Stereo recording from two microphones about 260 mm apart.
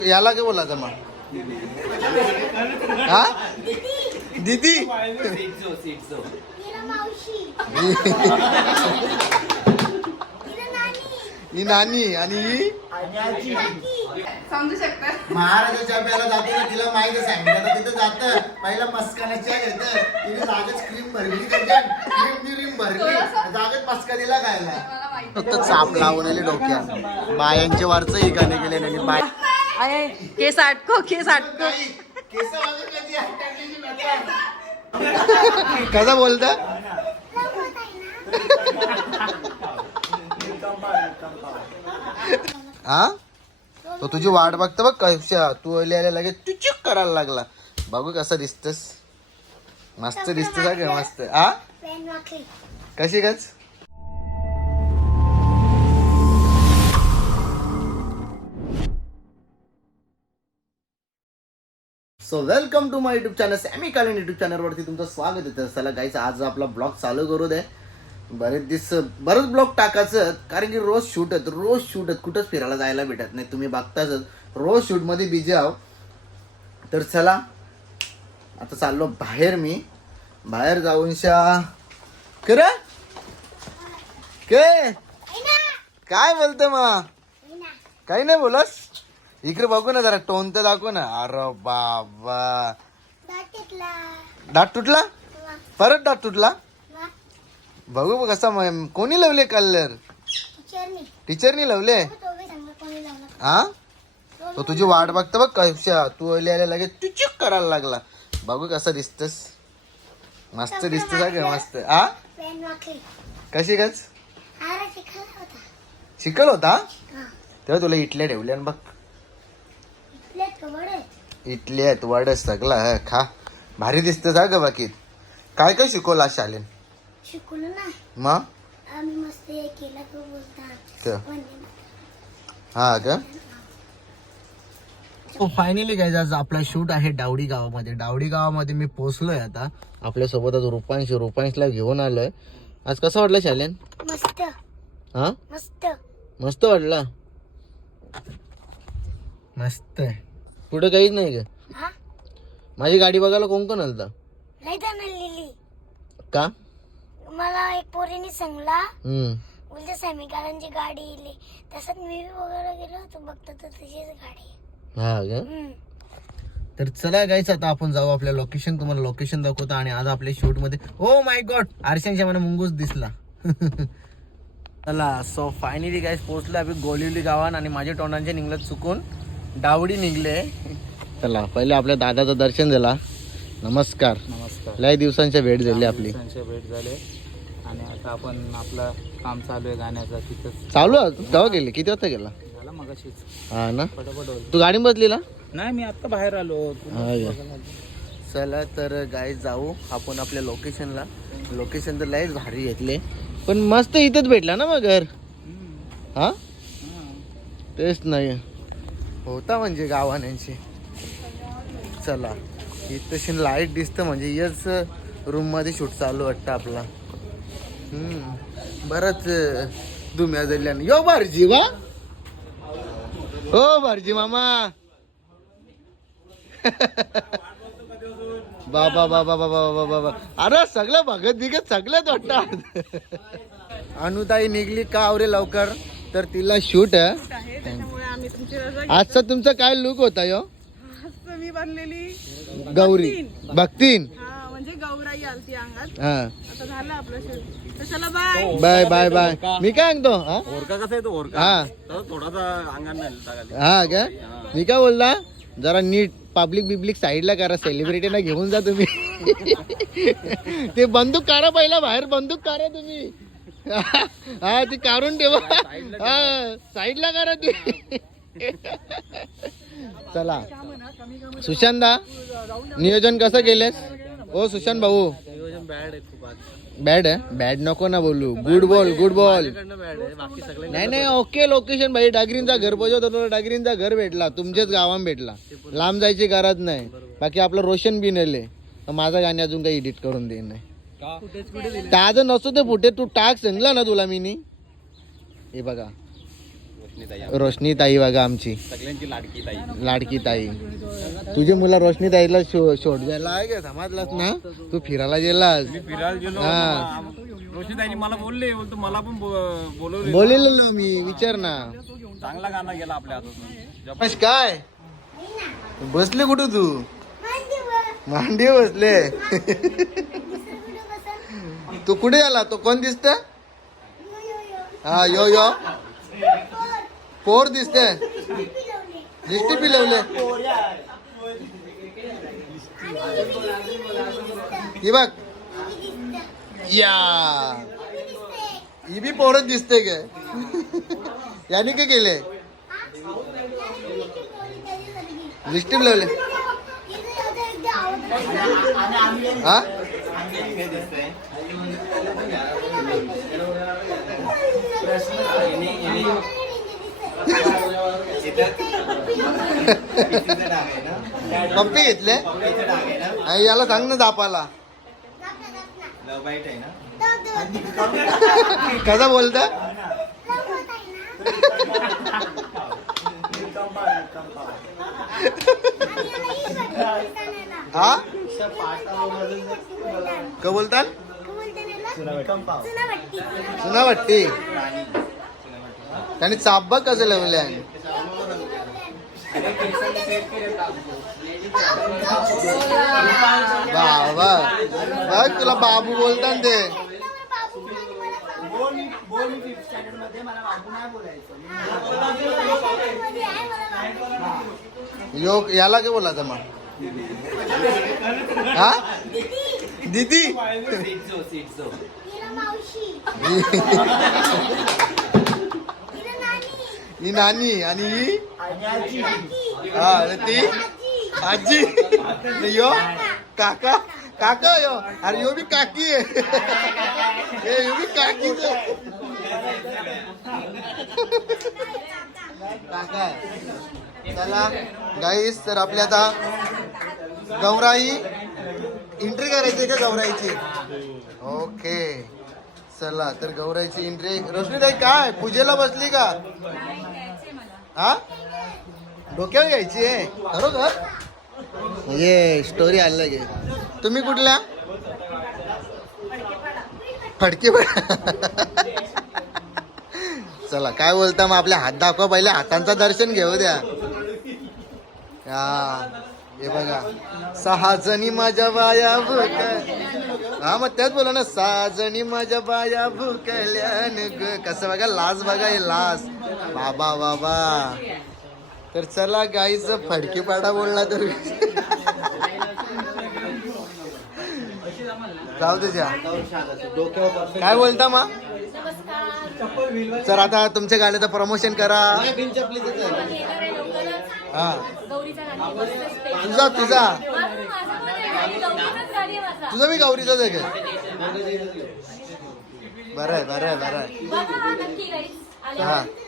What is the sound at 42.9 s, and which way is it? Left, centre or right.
Speech, centre.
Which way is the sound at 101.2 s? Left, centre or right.
Centre.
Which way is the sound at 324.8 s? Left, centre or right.
Centre.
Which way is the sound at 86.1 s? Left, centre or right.
Centre.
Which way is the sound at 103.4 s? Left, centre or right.
Centre.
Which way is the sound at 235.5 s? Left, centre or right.
Centre.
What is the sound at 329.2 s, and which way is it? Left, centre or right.
Speech, centre.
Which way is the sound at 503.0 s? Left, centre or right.
Centre.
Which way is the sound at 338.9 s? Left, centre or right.
Centre.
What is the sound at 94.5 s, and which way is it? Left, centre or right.
Speech, centre.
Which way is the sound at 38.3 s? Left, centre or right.
Centre.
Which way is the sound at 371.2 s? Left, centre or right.
Centre.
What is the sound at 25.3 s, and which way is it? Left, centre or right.
A woman's voice, centre.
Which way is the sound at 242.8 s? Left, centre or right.
Left.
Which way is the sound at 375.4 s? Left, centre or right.
Centre.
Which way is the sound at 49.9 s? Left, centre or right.
Centre.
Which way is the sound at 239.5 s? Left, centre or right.
Centre.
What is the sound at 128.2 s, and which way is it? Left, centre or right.
Speech, centre.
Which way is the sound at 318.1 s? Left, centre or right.
Centre.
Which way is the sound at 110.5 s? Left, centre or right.
Centre.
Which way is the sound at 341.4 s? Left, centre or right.
Right.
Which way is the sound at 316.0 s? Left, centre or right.
Centre.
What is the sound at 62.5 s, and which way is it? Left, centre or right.
Speech, centre.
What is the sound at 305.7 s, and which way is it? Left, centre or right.
A man's voice, centre.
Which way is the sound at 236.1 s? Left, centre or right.
Centre.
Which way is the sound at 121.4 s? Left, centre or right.
Centre.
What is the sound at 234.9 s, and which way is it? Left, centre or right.
Speech, centre.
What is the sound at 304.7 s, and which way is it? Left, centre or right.
A man's voice, centre.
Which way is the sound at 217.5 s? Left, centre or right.
Centre.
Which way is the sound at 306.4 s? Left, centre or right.
Centre.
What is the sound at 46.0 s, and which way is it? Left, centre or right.
Speech, centre.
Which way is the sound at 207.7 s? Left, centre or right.
Centre.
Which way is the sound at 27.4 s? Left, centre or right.
Centre.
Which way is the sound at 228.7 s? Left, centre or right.
Centre.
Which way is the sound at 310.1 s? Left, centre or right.
Centre.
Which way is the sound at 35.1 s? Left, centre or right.
Centre.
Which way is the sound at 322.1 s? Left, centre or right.
Centre.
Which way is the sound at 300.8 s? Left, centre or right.
Right.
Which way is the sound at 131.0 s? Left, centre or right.
Centre.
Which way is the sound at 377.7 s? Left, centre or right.
Centre.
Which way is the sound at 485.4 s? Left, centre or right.
Centre.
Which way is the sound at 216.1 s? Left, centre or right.
Centre.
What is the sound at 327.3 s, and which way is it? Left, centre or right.
A man's voice, centre.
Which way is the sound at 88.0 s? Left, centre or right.
Centre.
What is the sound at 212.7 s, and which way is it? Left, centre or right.
Speech, centre.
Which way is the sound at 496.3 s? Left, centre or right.
Centre.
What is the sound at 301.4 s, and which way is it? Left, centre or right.
Speech, left.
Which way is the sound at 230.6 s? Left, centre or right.
Centre.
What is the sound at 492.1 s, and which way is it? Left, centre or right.
Speech, right.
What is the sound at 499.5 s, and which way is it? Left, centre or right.
Speech, centre.